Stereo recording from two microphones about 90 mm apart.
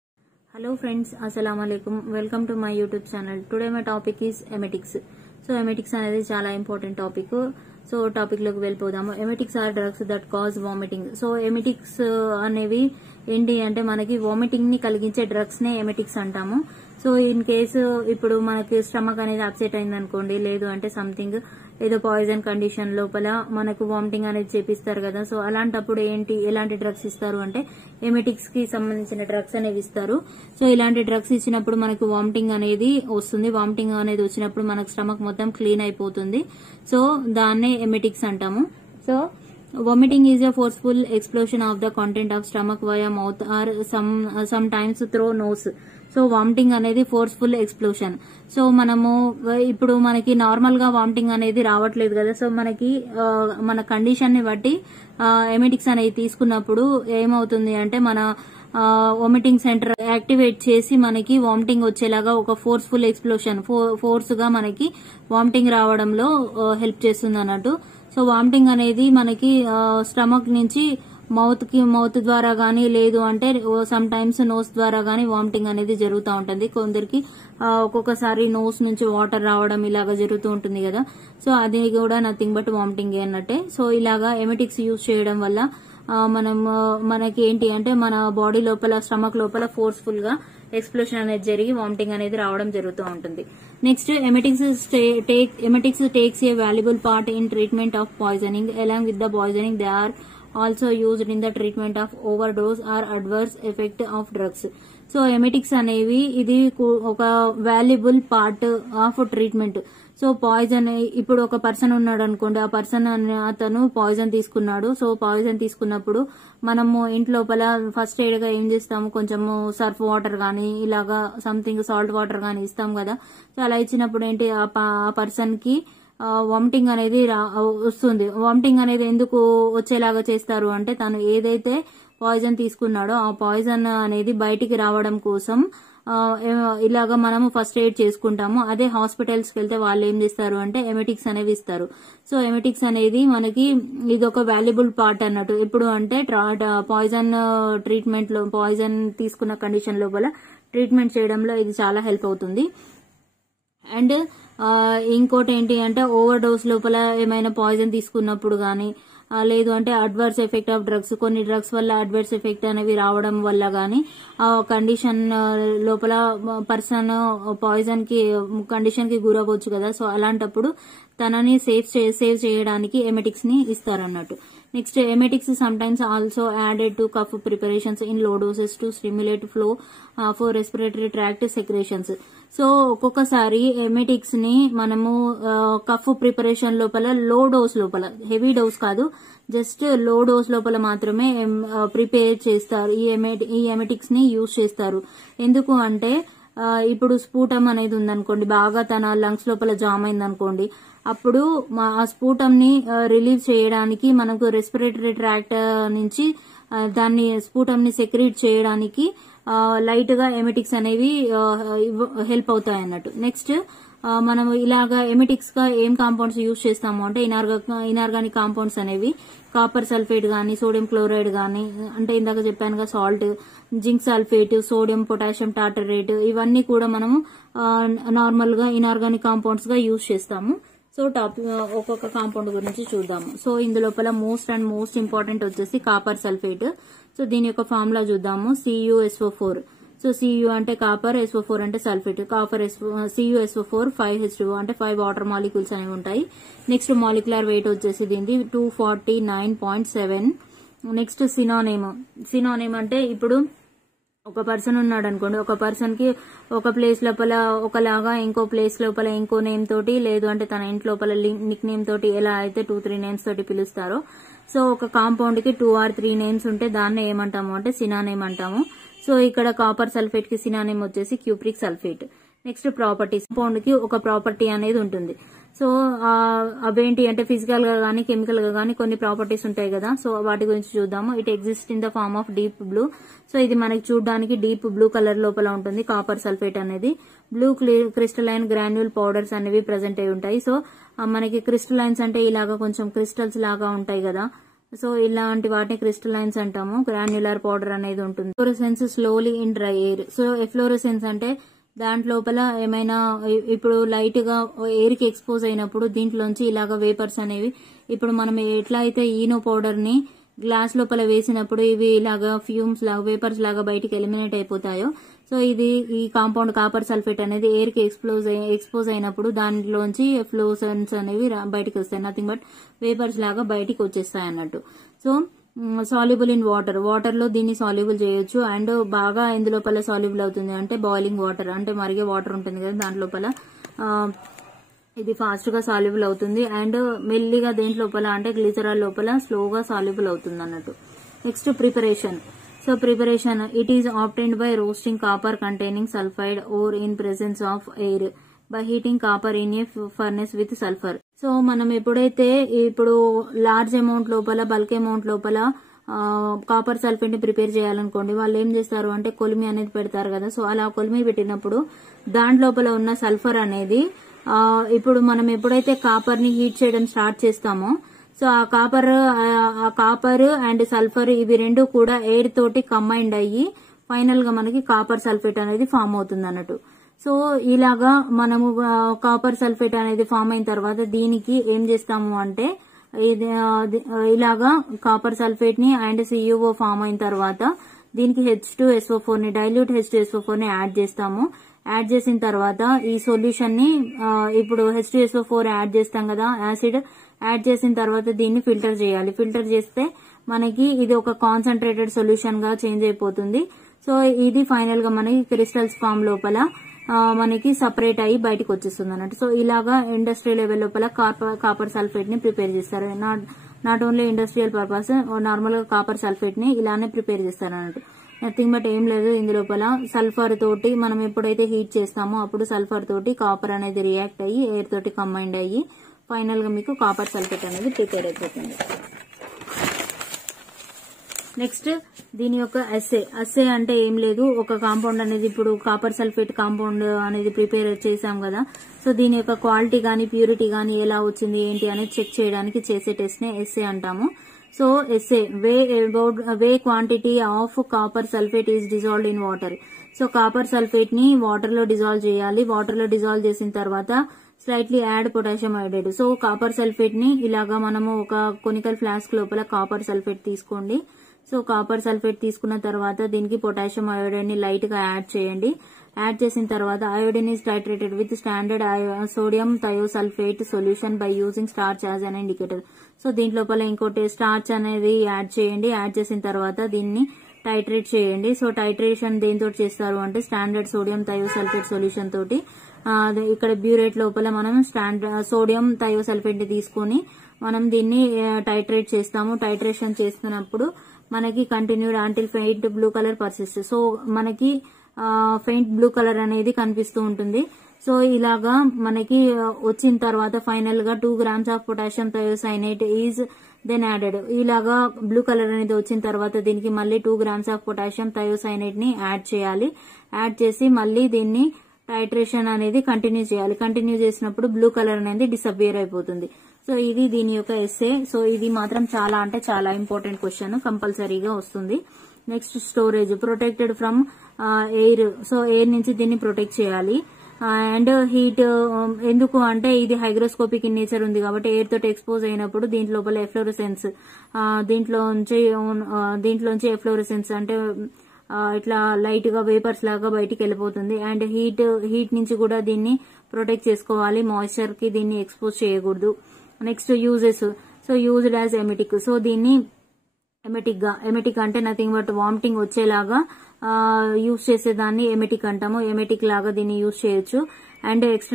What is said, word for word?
Hello friends, assalamu alaikum. Welcome to my YouTube channel. Today my topic is emetics. So emetics అనేది చాలా important topic. So topic లోకి వెళ్ళిపోదాము. emetics are drugs that cause vomiting. So emetics అనేవి ఏంటి అంటే మనకి vomiting ని కలిగించే డ్రగ్స్ నే emetics అంటాము. సో ఇన్ కేసు ఇప్పుడు మనకి స్టమక్ అనేది అప్సెట్ అయింది అనుకోండి, లేదు అంటే సంథింగ్ ఏదో పాయిజన్ కండిషన్ లోపల మనకు వామిటింగ్ అనేది చేపిస్తారు కదా. సో అలాంటప్పుడు ఏంటి ఎలాంటి డ్రగ్స్ ఇస్తారు అంటే ఎమెటిక్స్ కి సంబంధించిన డ్రగ్స్ అనేవి ఇస్తారు. సో ఇలాంటి డ్రగ్స్ ఇచ్చినప్పుడు మనకు వామిటింగ్ అనేది వస్తుంది. వామిటింగ్ అనేది వచ్చినప్పుడు మనకు స్టమక్ మొత్తం క్లీన్ అయిపోతుంది. సో దాన్నే ఎమెటిక్స్ అంటాము. So vomiting is a forceful explosion of the content of stomach via mouth or some uh, sometimes through nose. So vomiting అనేది ఫోర్స్ఫుల్ ఎక్స్ప్లోషన్. సో మనము ఇప్పుడు మనకి నార్మల్ గా వామిటింగ్ అనేది రావట్లేదు కదా. సో మనకి మన కండిషన్ ని బట్టి ఎమెటిక్స్ అనేది తీసుకున్నప్పుడు ఏమవుతుంది అంటే మన వామిటింగ్ సెంటర్ యాక్టివేట్ చేసి మనకి వామిటింగ్ వచ్చేలాగా ఒక ఫోర్స్ఫుల్ ఎక్స్ప్లోషన్ ఫోర్స్ గా మనకి వామిటింగ్ రావడంలో హెల్ప్ చేస్తుంది అన్నట్టు. సో వామిటింగ్ అనేది మనకి స్టమక్ నుంచి మౌత్ కి మౌత్ ద్వారా గానీ, లేదు అంటే సమ్ టైమ్స్ నోస్ ద్వారా గానీ వామిటింగ్ అనేది జరుగుతూ ఉంటుంది. కొందరికి ఒక్కొక్కసారి నోస్ నుంచి వాటర్ రావడం ఇలాగా జరుగుతూ ఉంటుంది కదా. సో అది కూడా నథింగ్ బట్ వామిటింగ్ అన్నట్టే. సో ఇలాగా ఎమెటిక్స్ యూజ్ చేయడం వల్ల మనం మనకి ఏంటి అంటే మన బాడీ లోపల స్టమక్ లోపల ఫోర్స్ఫుల్ గా ఎక్స్ప్లోషన్ అనేది జరిగి వామిటింగ్ అనేది రావడం జరుగుతూ ఉంటుంది. Next emetics take emetics takes A valuable part in treatment of poisoning. Along with the poisoning they are also used in the treatment of over dose are adverse effect of drugs. So emetics అనేవి ఇది ఒక valuable part of treatment. So poison ఇప్పుడు ఒక person ఉన్నాడు అనుకోండి, ఆ person అతను poison తీసుకున్నాడు. సో పాయిజన్ తీసుకున్నప్పుడు మనము ఇంట్లోపల ఫస్ట్ ఎయిడ్ గా ఏం చేస్తాము, కొంచెము సర్ఫ్ వాటర్ గానీ ఇలాగా సంథింగ్ సాల్ట్ వాటర్ గానీ ఇస్తాం కదా. సో అలా ఇచ్చినప్పుడు ఏంటి ఆ పర్సన్ కి వామిటింగ్ అనేది వస్తుంది. వామిటింగ్ అనేది ఎందుకు వచ్చేలాగా చేస్తారు అంటే తను ఏదైతే పాయిజన్ తీసుకున్నాడో ఆ పాయిజన్ అనేది బయటికి రావడం కోసం ఇలాగా మనము ఫస్ట్ ఎయిడ్ చేసుకుంటాము. అదే హాస్పిటల్స్ కి వెళ్తే వాళ్ళు ఏం చేస్తారు అంటే ఎమెటిక్స్ అనేవి ఇస్తారు. సో ఎమెటిక్స్ అనేది మనకి ఇది ఒక వాల్యుబుల్ పార్ట్ అన్నట్టు. ఇప్పుడు అంటే పాయిజన్ ట్రీట్మెంట్ లో పాయిజన్ తీసుకున్న కండిషన్ లోపల ట్రీట్మెంట్ చేయడంలో ఇది చాలా హెల్ప్ అవుతుంది. అండ్ ఇంకోటి ఏంటి అంటే ఓవర్ డోస్ లోపల ఏమైనా పాయిజన్ తీసుకున్నప్పుడు గానీ, లేదు అంటే అడ్వర్స్ ఎఫెక్ట్ ఆఫ్ డ్రగ్స్, కొన్ని డ్రగ్స్ వల్ల అడ్వర్స్ ఎఫెక్ట్ అనేవి రావడం వల్ల గానీ ఆ కండిషన్ లోపల పర్సన్ పాయిజన్ కి కండిషన్ కి గురవచ్చు కదా. సో అలాంటప్పుడు తనని సేవ్ సేవ్ చేయడానికి ఎమెటిక్స్ ని ఇస్తారన్నట్టు. Next emetics some times also added to cough preparations in లో doses to stimulate flow for respiratory tract secretions. So ఒక్కొక్కసారి ఎమెటిక్స్ ని మనము కఫ్ ప్రిపరేషన్ లోపల లో డోస్ లోపల, హెవీ డోస్ కాదు, జస్ట్ లో డోస్ లోపల మాత్రమే ప్రిపేర్ చేస్తారు. ఈ ఎమెటిక్స్ ని యూజ్ చేస్తారు. ఎందుకు అంటే ఇప్పుడు స్ఫూటం అనేది ఉందనుకోండి, బాగా తన లంగ్స్ లోపల జామ్ అయింది అనుకోండి, అప్పుడు ఆ స్ఫూటం ని రిలీవ్ చేయడానికి మనకు రెస్పిరేటరీ ట్రాక్ట్ నుంచి దాన్ని స్ఫూటం ని సెక్రీట్ చేయడానికి లైట్ గా ఎమెటిక్స్ అనేవి హెల్ప్ అవుతాయి అన్నట్టు. నెక్స్ట్ మనం ఇలాగా ఎమెటిక్స్ గా ఏం కాంపౌండ్స్ యూజ్ చేస్తాము అంటే ఇనార్గానిక్ కాంపౌండ్స్ అనేవి కాపర్ సల్ఫేట్ గానీ, సోడియం క్లోరైడ్ గానీ, అంటే ఇందాక చెప్పానుగా salt, zinc sulphate, sodium potassium tartrate, ఇవన్నీ కూడా మనము నార్మల్ గా ఇనార్గానిక్ కాంపౌండ్స్ గా యూజ్ చేస్తాము. సో టాప్ ఒక్కొక్క కాంపౌండ్ గురించి చూద్దాము. So ఇందులోపల most and most important వచ్చేసి కాపర్ సల్ఫేట్. సో దీని యొక్క ఫార్ములా చూద్దాము. CuSO four. సో సియు అంటే కాపర్, ఎస్ఓ ఫోర్ అంటే sulphate. Copper CuSO four five H two అంటే ఫైవ్ వాటర్ మాలిక్యూల్స్ అనేవి ఉంటాయి. నెక్స్ట్ మాలిక్యులర్ వెయిట్ వచ్చేసి దీనికి two forty nine point seven. Next synonym. Synonym అంటే ఇప్పుడు ఒక పర్సన్ ఉన్నాడు అనుకోండి, ఒక పర్సన్ కి ఒక ప్లేస్ లోపల ఒకలాగా, ఇంకో ప్లేస్ లోపల ఇంకో నేమ్ తోటి, లేదు అంటే తన ఇంటి లోపల నిక్ నేమ్ తోటి ఎలా అయితే టూ త్రీ నేమ్స్ తోటి పిలుస్తారో, సో ఒక కాంపౌండ్ కి టూ ఆర్ త్రీ నేమ్స్ ఉంటే దాన్ని ఏమంటాము అంటే సినానేమ్ అంటాము. సో ఇక్కడ కాపర్ సల్ఫేట్ కి సినానేమ్ వచ్చేసి cupric sulphate. Next properties. Compound కి ఒక ప్రాపర్టీ అనేది ఉంటుంది. సో అవేంటి అంటే ఫిజికల్ గా గానీ, కెమికల్ గా గానీ కొన్ని ప్రాపర్టీస్ ఉంటాయి కదా. సో వాటి గురించి చూద్దాము. It exist in the form of deep blue. So ఇది మనకి చూడడానికి డీప్ బ్లూ కలర్ లోపల ఉంటుంది కాపర్ సల్ఫేట్ అనేది. బ్లూ క్రిస్టలైన్ గ్రాన్యూల్ పౌడర్స్ అనేవి ప్రెసెంట్ అయి ఉంటాయి. సో మనకి క్రిస్టలైన్స్ అంటే ఇలాగా కొంచెం క్రిస్టల్స్ లాగా ఉంటాయి కదా. సో ఇలాంటి వాటిని క్రిస్టలైన్స్ అంటాము. గ్రాన్యులర్ పౌడర్ అనేది ఉంటుంది. ఎఫ్లోరోసెన్స్ slowly in dry air. So ఎఫ్లోరోసెన్స్ అంటే దాంట్లోపల ఏమైనా ఇప్పుడు లైట్ గా ఎయిర్ కి ఎక్స్పోజ్ అయినప్పుడు దీంట్లోంచి ఇలాగ వేపర్స్ అనేవి, ఇప్పుడు మనం ఎట్లా అయితే ఈనో పౌడర్ ని గ్లాస్ లోపల వేసినప్పుడు ఇవి ఇలాగా ఫ్యూమ్స్ లాగా వేపర్స్ లాగా బయటికి ఎలిమినేట్ అయిపోతాయో, సో ఇది ఈ కాంపౌండ్ కాపర్ సల్ఫేట్ అనేది ఎయిర్ కి ఎక్స్ప్లోజ్ ఎక్స్పోజ్ అయినప్పుడు దాంట్లోంచి ఎఫ్లోరోసెన్స్ అనేవి బయటకు వస్తాయి. నథింగ్ బట్ వేపర్స్ లాగా బయటికి వచ్చేస్తాయి అన్నట్టు. So soluble in water. Water లో దీన్ని సాల్యుబుల్ చేయొచ్చు. అండ్ బాగా ఇందులోపల సాల్యుబుల్ అవుతుంది అంటే బాయిలింగ్ వాటర్, అంటే మరిగే వాటర్ ఉంటుంది కదా దాంట్లోపల ఇది ఫాస్ట్ గా సాల్యుబుల్ అవుతుంది. అండ్ మెల్లిగా దేంట్ లోపల అంటే గ్లిజరాల్ లోపల స్లోగా సాల్యుబుల్ అవుతుంది అన్నట్టు. Next preparation. So preparation it is obtained by roasting copper containing sulphide or in presence of air by heating copper in a furnace with sulphur. So మనం ఎప్పుడైతే ఇప్పుడు లార్జ్ అమౌంట్ లోపల బల్క్ అమౌంట్ లోపల copper sulphate ని prepare చేయాలనుకోండి, వాళ్ళు ఏం చేస్తారు అంటే కొలిమి అనేది పెడతారు కదా. సో అలా కొలిమి పెట్టినప్పుడు దాంట్లోపల ఉన్న సల్ఫర్ అనేది ఇప్పుడు మనం ఎప్పుడైతే కాపర్ ని హీట్ చేయడం స్టార్ట్ చేస్తామో, సో ఆ కాపర్ ఆ కాపర్ అండ్ సల్ఫర్ ఇవి రెండు కూడా ఎయిర్ తోటి కంబైండ్ అయ్యి ఫైనల్ గా మనకి కాపర్ సల్ఫేట్ అనేది ఫామ్ అవుతుంది అన్నట్టు. సో ఇలాగా మనము కాపర్ సల్ఫేట్ అనేది ఫామ్ అయిన తర్వాత దీనికి ఏం చేస్తాము అంటే ఇలాగా కాపర్ సల్ఫేట్ ని అండ్ సియుఓ ఫామ్ అయిన తర్వాత దీనికి హెచ్ టూ ఎస్ ఓ ఫోర్ ని డైల్యూట్ హెచ్ టూ ఎస్ ఓ ఫోర్ ని యాడ్ చేస్తాము. యాడ్ చేసిన తర్వాత ఈ సొల్యూషన్ ని ఇప్పుడు హెచ్ టూ ఎస్ ఓ ఫోర్ యాడ్ చేస్తాం కదా యాసిడ్, యాడ్ చేసిన తర్వాత దీన్ని ఫిల్టర్ చేయాలి. ఫిల్టర్ చేస్తే మనకి ఇది ఒక కాన్సన్ట్రేటెడ్ సొల్యూషన్ గా చేంజ్ అయిపోతుంది. సో ఇది ఫైనల్ గా మనకి క్రిస్టల్స్ ఫామ్ లోపల మనకి సపరేట్ అయ్యి బయటకు వచ్చేస్తుంది అన్నట్టు. సో ఇలాగా ఇండస్ట్రియల్ లెవెల్ లోపల కాపర్ సల్ఫేట్ ని ప్రిపేర్ చేస్తారు. Not not only industrial purpose, normal గా కాపర్ సల్ఫేట్ ని ఇలానే ప్రిపేర్ చేస్తారు అన్నట్టు. నథింగ్ బట్ ఏం లేదు, ఇందులోపల సల్ఫర్ తోటి మనం ఎప్పుడైతే హీట్ చేస్తామో అప్పుడు సల్ఫర్ తోటి కాపర్ అనేది రియాక్ట్ అయ్యి ఎయిర్ తోటి కంబైండ్ అయ్యి ఫైనల్ గా మీకు కాపర్ సల్ఫేట్ అనేది ప్రిపేర్ అయిపోతుంది. నెక్స్ట్ దీని యొక్క అస్సే. అస్సే అంటే ఏం లేదు, ఒక కాంపౌండ్ అనేది ఇప్పుడు కాపర్ సల్ఫేట్ కాంపౌండ్ అనేది ప్రిపేర్ చేసాం కదా, సో దీని యొక్క క్వాలిటీ గానీ ప్యూరిటీ గానీ ఎలా వచ్చింది ఏంటి అనేది చెక్ చేయడానికి చేసే టెస్ట్ నే ఎస్సే అంటాము. So essay way about way quantity of copper sulphate is dissolved in water. So copper sulphate ని వాటర్ లో డిజాల్వ్ చేయాలి. వాటర్ లో డిజాల్వ్ చేసిన తర్వాత slightly add potassium hydrate. So copper sulphate ని ఇలాగా మనము ఒక కొనికల్ ఫ్లాస్క్ లోపల కాపర్ సల్ఫేట్ తీసుకోండి. సో కాపర్ సల్ఫేట్ తీసుకున్న తర్వాత దీనికి పొటాషియం అయోడైడ్ ని లైట్ గా యాడ్ చేయండి. యాడ్ చేసిన తర్వాత iodine is titrated with standard sodium thiosulphate solution by using starch as an indicator. So దీంట్లోపల ఇంకోటి స్టార్చ్ అనేది యాడ్ చేయండి. యాడ్ చేసిన తర్వాత దీన్ని టైట్రేట్ చేయండి. సో టైట్రేషన్ దేంతో చేస్తారు అంటే స్టాండర్డ్ సోడియం థయోసల్ఫేట్ సొల్యూషన్ తోటి. ఇక్కడ బ్యూరేట్ లోపల మనం స్టాండర్డ్ సోడియం థయోసల్ఫేట్ ని తీసుకుని మనం దీన్ని టైట్రేట్ చేస్తాము. టైట్రేషన్ చేస్తున్నప్పుడు మనకి continued until faint blue colour persist. So మనకి ఫెయింట్ బ్లూ కలర్ అనేది కనిపిస్తూ ఉంటుంది. సో ఇలాగా మనకి వచ్చిన తర్వాత ఫైనల్ గా two grams of potassium thiocyanate is then added. ఇలాగా బ్లూ కలర్ అనేది వచ్చిన తర్వాత దీనికి మళ్ళీ two grams of potassium thiocyanate ని యాడ్ చేయాలి. యాడ్ చేసి మళ్ళీ దీన్ని టైట్రేషన్ అనేది కంటిన్యూ చేయాలి. కంటిన్యూ చేసినప్పుడు బ్లూ కలర్ అనేది డిసపియర్ అయిపోతుంది. సో ఇది దీని యొక్క ఎస్సే. సో ఇది మాత్రం చాలా అంటే చాలా ఇంపార్టెంట్ క్వశ్చన్, కంపల్సరీగా వస్తుంది. Next storage. Protected from air. So air నుంచి దీన్ని ప్రొటెక్ట్ చేయాలి. అండ్ హీట్ ఎందుకు అంటే ఇది హైగ్రోస్కోపిక్ ఇన్ నేచర్ ఉంది కాబట్టి ఎయిర్ తోటి ఎక్స్పోజ్ అయినప్పుడు దీంట్లో ఎఫ్లోరోసెన్స్ దీంట్లోంచి దీంట్లోంచి ఎఫ్లోరోసెన్స్ అంటే ఇట్లా లైట్ గా వేపర్స్ లాగా బయటికి వెళ్ళిపోతుంది. అండ్ హీట్ హీట్ నుంచి కూడా దీన్ని ప్రొటెక్ట్ చేసుకోవాలి. మాయిశ్చర్ కి దీన్ని ఎక్స్పోజ్ చేయకూడదు. Next uses. So used as emetic. So దీన్ని ఎమెటిక్ గా ఎమెటిక్ అంటే నథింగ్ బట్ వామిటింగ్ వచ్చేలాగా యూజ్ చేసేదాన్ని ఎమెటిక్ అంటాము. ఎమెటిక్ లాగా దీన్ని యూజ్ చేయొచ్చు. అండ్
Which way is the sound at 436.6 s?
35° right (ahead or behind).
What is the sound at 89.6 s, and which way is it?
Speech, 20° right (ahead or behind).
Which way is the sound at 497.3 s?
35° right (ahead or behind).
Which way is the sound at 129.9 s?
55° right (ahead or behind).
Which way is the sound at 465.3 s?
25° right (ahead or behind).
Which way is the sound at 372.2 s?
45° right (ahead or behind).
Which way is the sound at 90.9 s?
5° right (ahead or behind).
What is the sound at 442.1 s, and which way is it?
A woman's voice, 35° right (ahead or behind).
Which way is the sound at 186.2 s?
50° right (ahead or behind).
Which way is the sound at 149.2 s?
25° right (ahead or behind).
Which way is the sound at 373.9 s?
40° right (ahead or behind).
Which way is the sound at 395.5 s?
25° right (ahead or behind).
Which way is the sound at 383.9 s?
25° right (ahead or behind).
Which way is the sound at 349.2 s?
25° right (ahead or behind).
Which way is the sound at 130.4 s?
60° right (ahead or behind).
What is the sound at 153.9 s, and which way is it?
Speech, 55° right (ahead or behind).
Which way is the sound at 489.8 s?
40° right (ahead or behind).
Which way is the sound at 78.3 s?
45° right (ahead or behind).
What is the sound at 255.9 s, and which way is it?
A woman's voice, 20° right (ahead or behind).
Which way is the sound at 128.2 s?
45° right (ahead or behind).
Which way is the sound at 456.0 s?
25° right (ahead or behind).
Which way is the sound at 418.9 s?
35° right (ahead or behind).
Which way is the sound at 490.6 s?
30° right (ahead or behind).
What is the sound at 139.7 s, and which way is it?
Speech, 55° right (ahead or behind).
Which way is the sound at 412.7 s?
25° right (ahead or behind).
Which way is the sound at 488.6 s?
30° right (ahead or behind).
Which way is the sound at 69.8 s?
50° right (ahead or behind).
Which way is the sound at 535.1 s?
25° right (ahead or behind).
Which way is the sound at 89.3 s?
35° right (ahead or behind).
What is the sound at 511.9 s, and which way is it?
A woman's voice, 30° right (ahead or behind).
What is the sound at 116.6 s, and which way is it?
A woman's voice, 40° right (ahead or behind).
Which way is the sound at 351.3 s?
50° right (ahead or behind).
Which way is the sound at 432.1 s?
25° right (ahead or behind).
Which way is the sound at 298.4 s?
40° right (ahead or behind).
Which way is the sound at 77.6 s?
25° right (ahead or behind).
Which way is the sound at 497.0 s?
20° right (ahead or behind).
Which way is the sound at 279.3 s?
30° right (ahead or behind).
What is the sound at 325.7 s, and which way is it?
A woman's voice, 45° right (ahead or behind).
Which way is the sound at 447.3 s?
20° right (ahead or behind).